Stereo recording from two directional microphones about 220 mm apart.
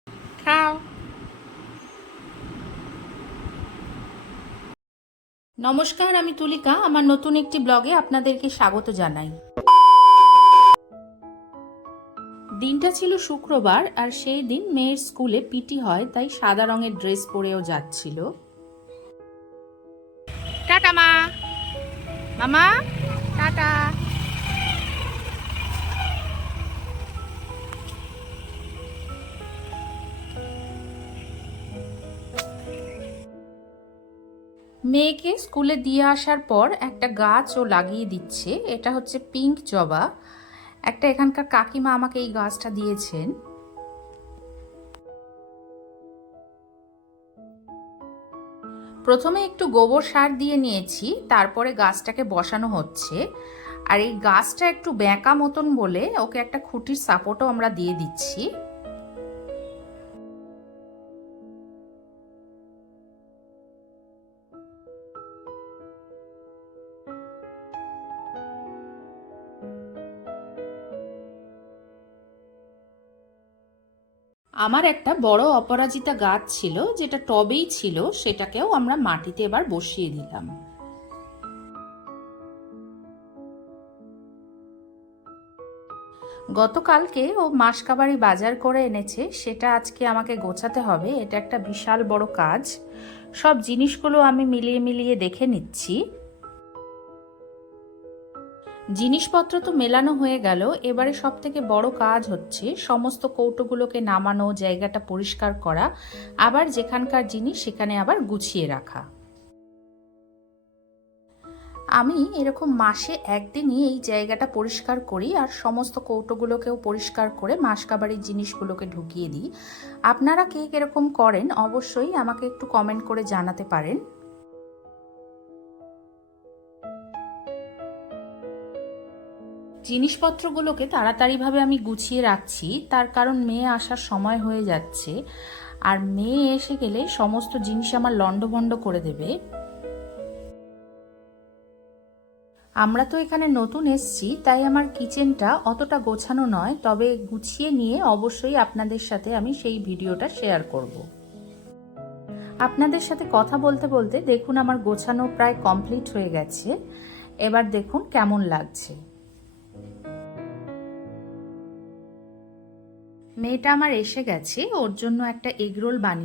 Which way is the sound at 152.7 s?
10° left (ahead or behind).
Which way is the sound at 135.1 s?
15° left (ahead or behind).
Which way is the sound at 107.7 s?
80° left.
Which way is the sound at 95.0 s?
55° left (ahead or behind).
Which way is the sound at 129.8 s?
20° left (ahead or behind).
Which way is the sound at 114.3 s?
65° left (ahead or behind).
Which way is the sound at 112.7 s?
10° right (ahead or behind).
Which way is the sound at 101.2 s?
90° left.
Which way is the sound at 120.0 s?
65° left (ahead or behind).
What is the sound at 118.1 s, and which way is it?
A woman's voice, 10° left (ahead or behind).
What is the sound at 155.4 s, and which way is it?
A woman's voice, 10° left (ahead or behind).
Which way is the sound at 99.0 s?
20° left (ahead or behind).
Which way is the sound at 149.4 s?
10° left (ahead or behind).